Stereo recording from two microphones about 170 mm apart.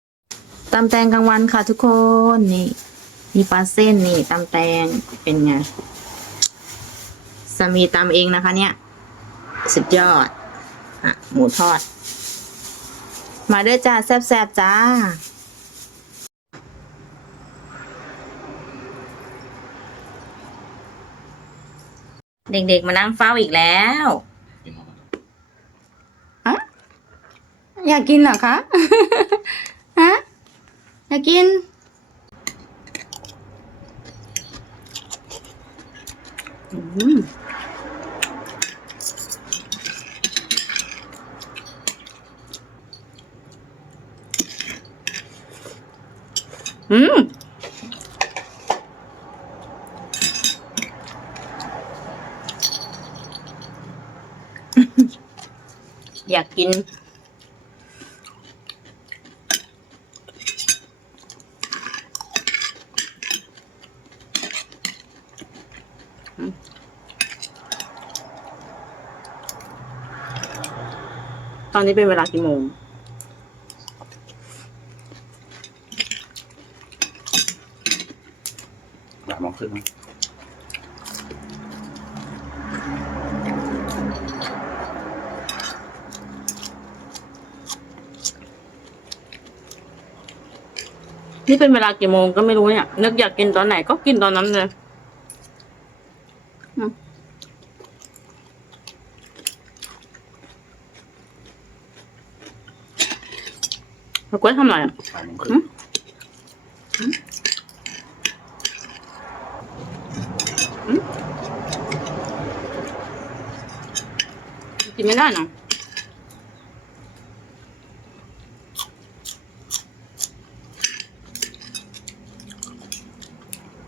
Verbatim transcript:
ตำแตงกลางวันค่ะทุกคนนี่มีปลาเส้นนี่ตำแตงเป็นไงสามีตำเองนะคะเนี่ยสุดยอดอ่ะหมูทอดมาเด้อจ้าแซ่บๆจ้าเด็กๆมานั่งเฝ้าอีกแล้วอะอยากกินเหรอคะฮะอยากกินอืมอืมอยากกินตอนนี้เป็นเวลากี่โมงบ่ายโมงครึ่งนี่เป็นเวลากี่โมงก็ไม่รู้เนี่ยนึกอยากกินตอนไหนก็กินตอนนั้นเลยเรากล้วยทำอะไรอ่ะกินไม่ได้นะ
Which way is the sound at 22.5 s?
5° left (ahead or behind).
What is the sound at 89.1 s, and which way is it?
Biting, 30° left (ahead or behind).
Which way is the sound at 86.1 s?
30° left (ahead or behind).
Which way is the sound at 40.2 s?
30° right (ahead or behind).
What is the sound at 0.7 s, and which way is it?
Speech, 55° right (ahead or behind).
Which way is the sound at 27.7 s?
15° right (ahead or behind).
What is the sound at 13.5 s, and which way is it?
Speech, 40° right (ahead or behind).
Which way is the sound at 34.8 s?
5° left (ahead or behind).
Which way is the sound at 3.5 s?
50° right (ahead or behind).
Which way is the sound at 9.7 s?
35° right (ahead or behind).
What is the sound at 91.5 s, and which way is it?
Speech, 5° left (ahead or behind).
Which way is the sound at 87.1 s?
30° left (ahead or behind).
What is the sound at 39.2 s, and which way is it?
Cutlery, 10° left (ahead or behind).